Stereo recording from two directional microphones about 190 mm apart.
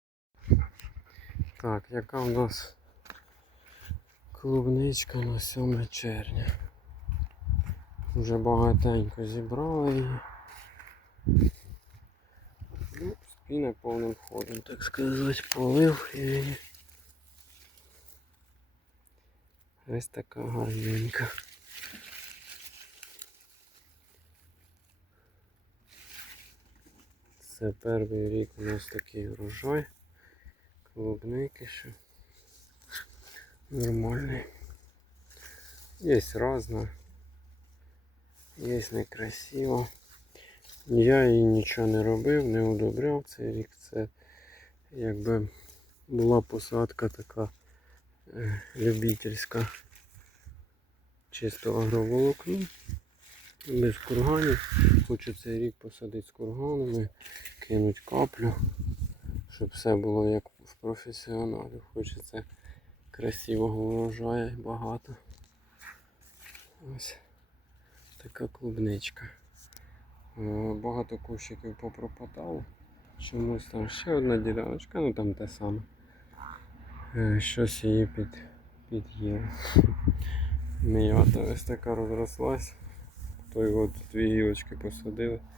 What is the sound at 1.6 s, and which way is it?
Speech, 15° left (ahead or behind).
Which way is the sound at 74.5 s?
5° left (ahead or behind).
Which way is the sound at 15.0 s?
5° left (ahead or behind).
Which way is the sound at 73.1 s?
30° left (ahead or behind).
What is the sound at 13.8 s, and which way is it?
Speech, 5° right (ahead or behind).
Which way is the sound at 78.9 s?
20° left (ahead or behind).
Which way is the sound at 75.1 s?
20° left (ahead or behind).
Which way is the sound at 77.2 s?
10° left (ahead or behind).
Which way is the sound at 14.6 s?
25° left (ahead or behind).